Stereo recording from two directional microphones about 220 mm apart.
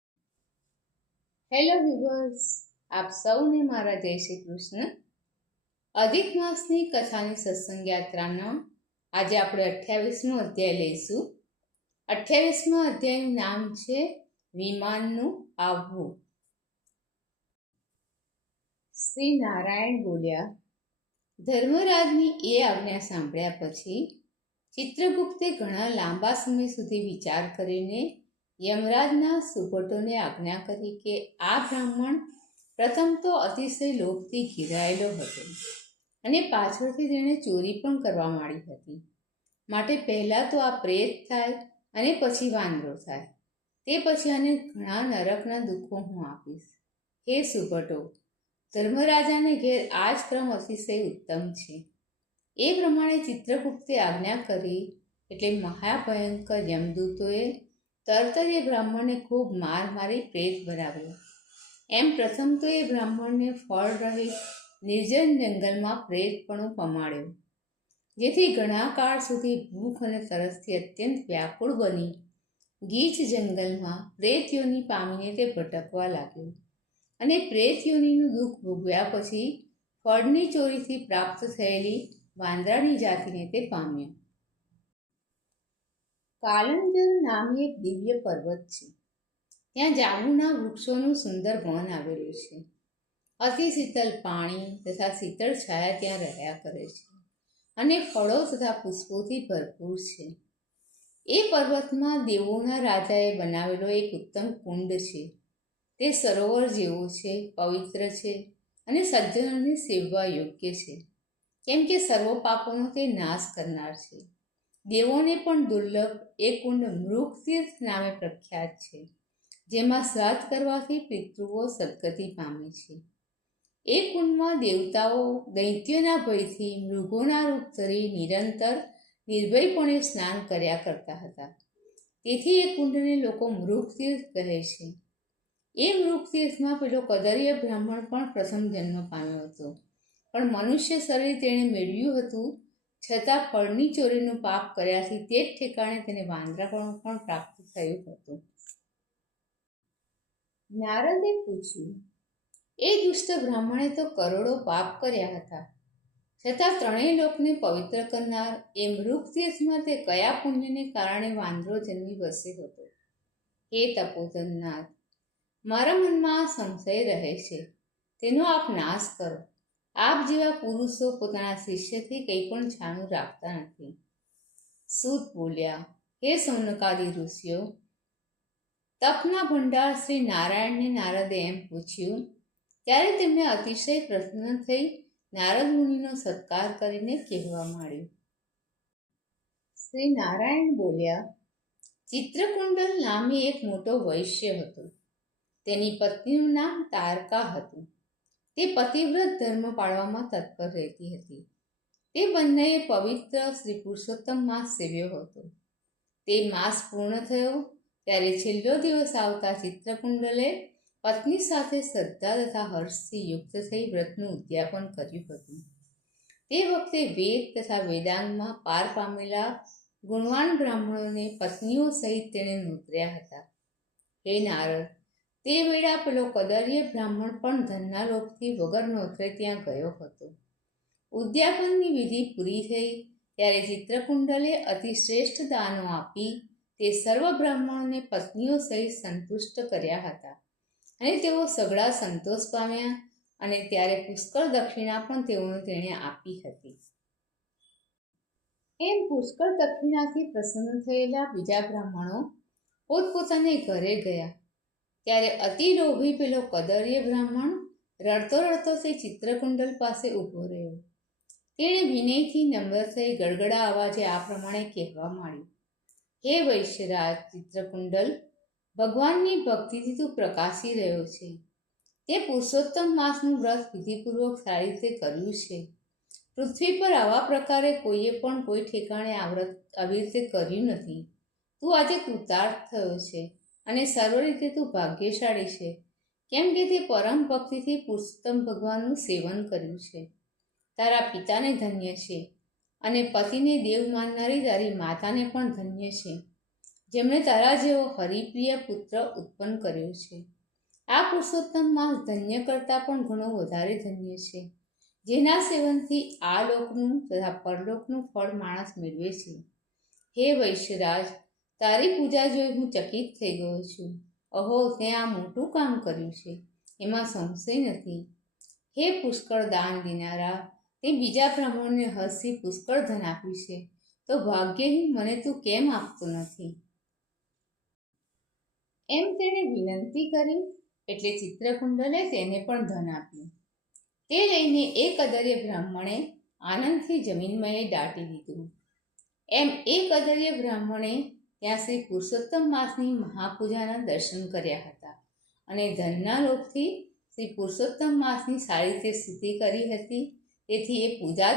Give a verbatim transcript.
Hello viewers, આપ સૌને મારા જય શ્રી કૃષ્ણ. અધિક માસની કથાની સત્સંગ યાત્રાનો આજે આપણે અઠ્યાવીસમો અધ્યાય લઈશું. અઠ્યાવીસમા અધ્યાયનું નામ છે વિમાનનું આવવું. શ્રી નારાયણ બોલ્યા, ધર્મરાજની એ આજ્ઞા સાંભળ્યા પછી ચિત્રગુપ્તે ઘણા લાંબા સમય સુધી વિચાર કરીને યમરાજના સુભટોને આજ્ઞા કરી કે આ બ્રાહ્મણ પ્રથમ તો અતિશય લોભથી ઘેરાયેલો હતો અને પાછળથી તેણે ચોરી પણ કરવા માંડી હતી. માટે પહેલાં તો આ પ્રેત થાય અને પછી વાંદરો થાય, તે પછી આને ઘણા નરકના દુઃખો હું આપીશ. હે સુભટો, ધર્મરાજાને ઘેર આ જ ક્રમ અતિશય ઉત્તમ છે. એ પ્રમાણે ચિત્રગુપ્તે આજ્ઞા કરી એટલે મહાભયંકર યમદૂતોએ તરત જ એ બ્રાહ્મણને ખૂબ માર મારી પ્રેત બનાવ્યો. એમ પ્રથમ તો એ બ્રાહ્મણને ફળ રહિત નિર્જન જંગલમાં પ્રેતપણું પમાડ્યું, જેથી ઘણા કાળ સુધી ભૂખ અને તરસથી અત્યંત વ્યાકુળ બની ગીચ જંગલમાં પ્રેતયોની પામીને તે ભટકવા લાગ્યો. અને પ્રેતયોનીનું દુઃખ ભોગવ્યા પછી ફળની ચોરીથી પ્રાપ્ત થયેલી વાંદરાની જાતિને તે પામ્યો. કાલંજર નામે એક દિવ્ય પર્વત છે. ત્યાં જાંબુના વૃક્ષોનું સુંદર વન આવેલું છે. અતિ શીતળ પાણી તથા શીતળ છાયા ત્યાં રહ્યા કરે છે અને ફળો તથા પુષ્પોથી ભરપૂર છે. એ પર્વતમાં દેવોના રાજાએ બનાવેલો એક ઉત્તમ કુંડ છે. તે સરોવર જેવો છે, પવિત્ર છે અને સજ્જનોને સેવવા યોગ્ય છે, કેમ કે સર્વ પાપોનો તે નાશ કરનાર છે. દેવોને પણ દુર્લભ એ કુંડ મૃગતીર્થ નામે પ્રખ્યાત છે, જેમાં શ્રાદ્ધ કરવાથી પિતૃઓ સદગતિ પામે છે. એ કુંડમાં દેવતાઓ દૈત્યોના ભયથી મૃગોના રૂપ ધરી નિરંતર નિર્ભયપણે સ્નાન કર્યા કરતા હતા. તેથી એ કુંડને લોકો મૃગતીર્થ કહે છે. એ મૃગતીર્થમાં પેલો કદર્ય બ્રાહ્મણ પણ પ્રથમ જન્મ પામ્યો હતો, પણ મનુષ્ય શરીર તેણે મેળવ્યું હતું, છતાં ફળની ચોરીનું પાપ કર્યાથી તે જ ઠેકાણે તેને વાંદરાપણું પણ પ્રાપ્ત થયું હતું. નારદે પૂછ્યું, એ દુષ્ટ બ્રાહ્મણે તો કરોડો પાપ કર્યા હતા, છતાં ત્રણેય લોકને પવિત્ર કરનાર એ મૃગતીર્થમાં તે કયા પુણ્યને કારણે વાંદરો જન્મી વસ્યો હતો? હે તપોધનનાથ, મારા મનમાં આ સંશય રહે છે, તેનો આપ નાશ કરો. આપ જેવા પુરુષો પોતાના શિષ્યથી કંઈ પણ છાનું રાખતા નથી. સૂત બોલ્યા, હે સૌનકાદી ઋષિઓ, તપના ભંડાર શ્રી નારાયણને નારદે એમ પૂછ્યું ત્યારે તેમને અતિશય પ્રસન્ન થઈ નારદ મુનિનો સત્કાર કરીને કહેવા માંડ્યું. શ્રી નારાયણ બોલ્યા, ચિત્રકુંડલ નામે એક મોટો વૈશ્ય હતો. તેની પત્નીનું નામ તારકા હતું. તે પતિવ્રત ધર્મ પાળવામાં તત્પર રહેતી હતી. તે બંનેએ પવિત્ર શ્રી પુરુષોત્તમ માસ સેવ્યો હતો. તે માસ પૂર્ણ થયો ત્યારે છેલ્લો દિવસ આવતા ચિત્રકુંડલે પત્ની સાથે શ્રદ્ધા તથા હર્ષથી યુક્ત થઈ વ્રતનું ઉદ્યાપન કર્યું હતું. તે વખતે વેદ તથા વેદાંગમાં પાર પામેલા ગુણવાન બ્રાહ્મણોને પત્નીઓ સહિત તેણે નોતર્યા હતા. હે નારદ, તે વેળા પેલો કદર્ય બ્રાહ્મણ પણ ધનના લોભથી વગર નોતરે ત્યાં ગયો હતો. ઉદ્યાપનની વિધિ પૂરી થઈ ત્યારે ચિત્રકુંડલે અતિ શ્રેષ્ઠ દાનો આપી તે સર્વ બ્રાહ્મણોને પત્નીઓ સહિત સંતુષ્ટ કર્યા હતા અને તેઓ સઘળા સંતોષ પામ્યા અને ત્યારે પુષ્કળ દક્ષિણા પણ તેઓને તેણે આપી હતી. એમ પુષ્કળ દક્ષિણાથી પ્રસન્ન થયેલા બીજા બ્રાહ્મણો પોતપોતાને ઘરે ગયા. ત્યારે અતિ લોભી પેલો કદર્ય બ્રાહ્મણ રડતો રડતો તે ચિત્રકુંડલ પાસે ઊભો રહ્યો. તેણે વિનયથી નમ્ર થઈ ગડગડા અવાજે આ પ્રમાણે કહેવા માંડ્યું, હે વૈશ્યરાજ ચિત્રકુંડલ, ભગવાનની ભક્તિથી તું પ્રકાશી રહ્યો છે. તે પુરુષોત્તમ માસનું વ્રત વિધિપૂર્વક સારી રીતે કર્યું છે. પૃથ્વી પર આવા પ્રકારે કોઈએ પણ કોઈ ઠેકાણે આ વ્રત આવી રીતે કર્યું નથી. તું આજે કૃતાર્થ થયો છે અને સર્વ રીતે તું ભાગ્યશાળી છે, કેમ કે તે પરમ ભક્તિથી પુરુષોત્તમ ભગવાનનું સેવન કર્યું છે. તારા પિતાને ધન્ય છે અને પતિને દેવ માનનારી તારી માતાને પણ ધન્ય છે, જેમણે તારા જેવો હરિપ્રિય પુત્ર ઉત્પન્ન કર્યો છે. આ પુરુષોત્તમ માસ ધન્ય કરતાં પણ ઘણો વધારે ધન્ય છે, જેના સેવનથી આ લોકનું તથા પરલોકનું ફળ માણસ મેળવે છે. હે વૈશ્યરાજ, તારી પૂજા જોઈ હું ચકિત થઈ ગયો છું. અહો, તે આ મોટું કામ કર્યું છે, એમાં સંશય નથી. હે પુષ્કળ દાન દેનારા, તે બીજા બ્રાહ્મણને હસી પુષ્કળ ધન આપ્યું છે, તો ભાગ્યહીન મને તું કેમ આપતો નથી? એમ તેણે વિનંતી કરી એટલે ચિત્રકુંડલે તેને પણ ધન આપ્યું. તે લઈને એ કદર્ય બ્રાહ્મણે આનંદથી જમીનમયે દાટી દીધું. એમ એ કદર્ય બ્રાહ્મણે ત્યાં શ્રી પુરુષોત્તમ માસની મહાપૂજાના દર્શન કર્યા હતા અને ધનના લોભથી શ્રી પુરુષોત્તમ માસની સારી રીતે સ્તુતિ કરી હતી. તેથી એ પૂજા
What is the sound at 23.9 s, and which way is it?
A woman's voice, 25° left (ahead or behind).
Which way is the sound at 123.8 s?
25° left (ahead or behind).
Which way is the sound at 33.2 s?
30° left (ahead or behind).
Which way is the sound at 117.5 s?
25° left (ahead or behind).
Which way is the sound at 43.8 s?
30° left (ahead or behind).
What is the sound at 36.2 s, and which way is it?
A woman's voice, 30° left (ahead or behind).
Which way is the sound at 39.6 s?
30° left (ahead or behind).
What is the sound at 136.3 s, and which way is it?
A woman's voice, 25° left (ahead or behind).